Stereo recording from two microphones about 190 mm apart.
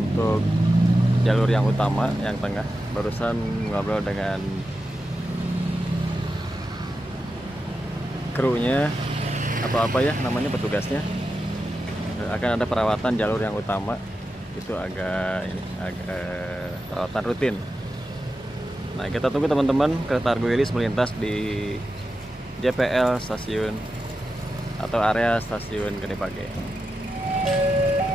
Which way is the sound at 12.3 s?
5° left (ahead or behind).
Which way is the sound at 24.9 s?
5° left (ahead or behind).